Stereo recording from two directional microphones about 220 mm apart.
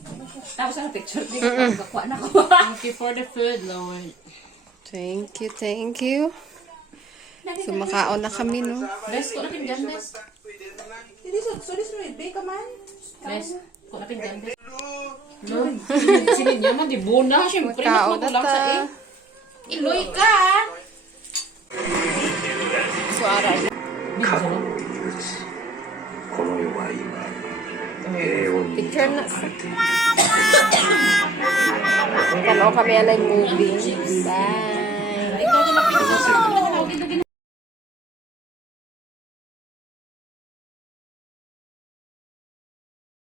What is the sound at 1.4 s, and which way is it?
Speech, centre (ahead or behind).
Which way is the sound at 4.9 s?
Centre (ahead or behind).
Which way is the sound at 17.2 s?
35° left (ahead or behind).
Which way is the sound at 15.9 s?
Centre (ahead or behind).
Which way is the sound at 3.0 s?
25° left (ahead or behind).